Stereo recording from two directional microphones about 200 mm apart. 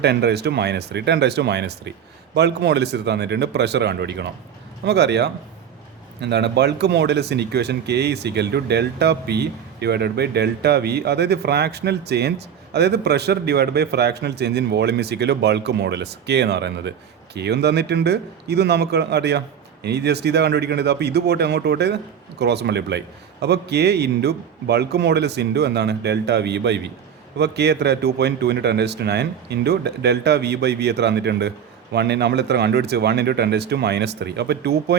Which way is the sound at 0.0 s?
55° right (ahead or behind).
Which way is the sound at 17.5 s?
55° right (ahead or behind).